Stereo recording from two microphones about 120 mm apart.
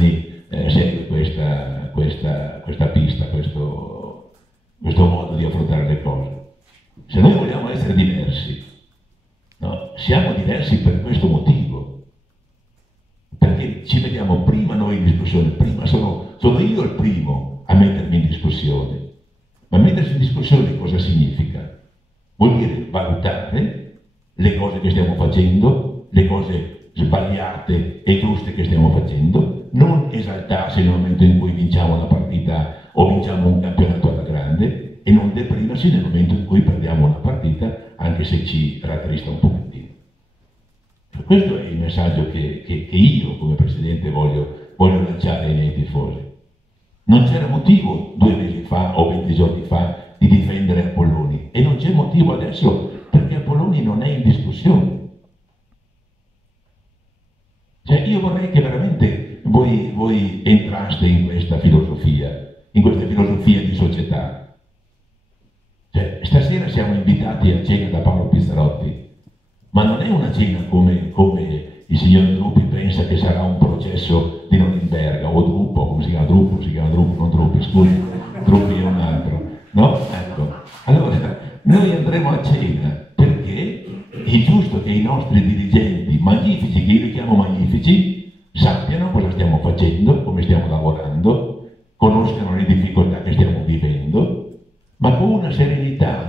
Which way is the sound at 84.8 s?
40° left (ahead or behind).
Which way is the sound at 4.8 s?
40° left (ahead or behind).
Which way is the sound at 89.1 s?
40° left (ahead or behind).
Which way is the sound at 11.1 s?
40° left (ahead or behind).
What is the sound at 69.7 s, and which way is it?
A man's voice, 45° left (ahead or behind).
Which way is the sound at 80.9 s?
40° left (ahead or behind).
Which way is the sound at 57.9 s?
40° left (ahead or behind).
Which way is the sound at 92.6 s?
40° left (ahead or behind).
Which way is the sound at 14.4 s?
40° left (ahead or behind).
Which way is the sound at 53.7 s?
40° left (ahead or behind).